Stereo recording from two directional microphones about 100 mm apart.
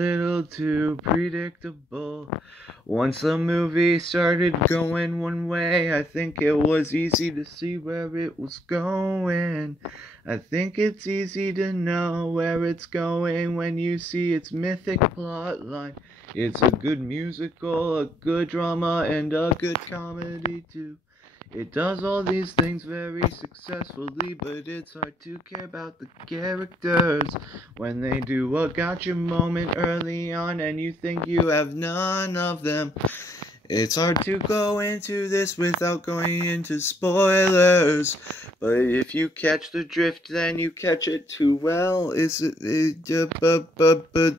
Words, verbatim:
little too predictable. Once the movie started going one way, I think it was easy to see where it was going. I think it's easy to know where it's going when you see its mythic plot line. It's a good musical, a good drama, and a good comedy too. It does all these things very successfully, but it's hard to care about the characters when they do a gotcha moment early on and you think you have none of them. It's hard to go into this without going into spoilers, but if you catch the drift, then you catch it too well. Is it, it uh, but, but, but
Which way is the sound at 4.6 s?
20° left (ahead or behind).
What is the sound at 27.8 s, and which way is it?
Speech, 20° right (ahead or behind).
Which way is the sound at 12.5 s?
5° right (ahead or behind).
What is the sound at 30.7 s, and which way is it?
Speech, 20° left (ahead or behind).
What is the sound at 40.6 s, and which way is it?
Speech, 30° left (ahead or behind).